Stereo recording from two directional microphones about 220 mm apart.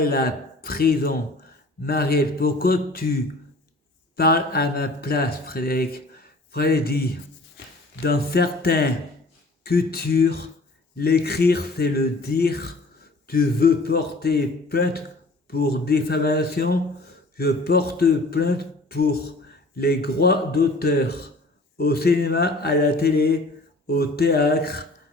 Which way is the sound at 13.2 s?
45° left (ahead or behind).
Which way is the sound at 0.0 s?
45° left (ahead or behind).